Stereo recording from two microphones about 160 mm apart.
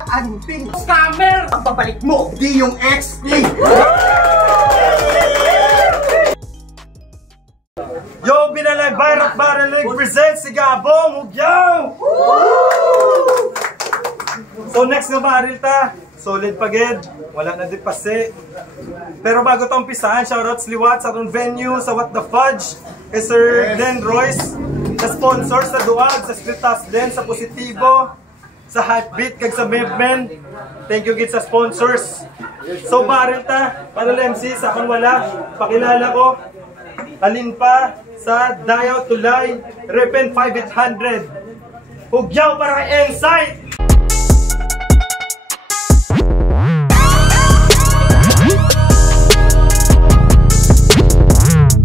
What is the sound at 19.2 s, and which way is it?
A man's voice, 20° right (ahead or behind).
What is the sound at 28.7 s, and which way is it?
A man's voice, 10° right (ahead or behind).